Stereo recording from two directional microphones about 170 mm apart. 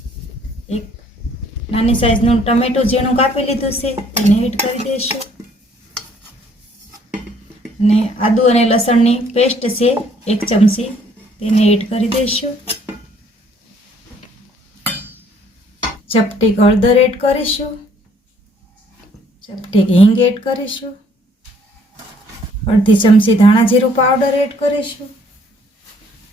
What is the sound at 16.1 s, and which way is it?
Speech, 30° left (ahead or behind).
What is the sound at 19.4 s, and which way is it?
Speech, 30° left (ahead or behind).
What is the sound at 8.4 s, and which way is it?
Speech, 40° left (ahead or behind).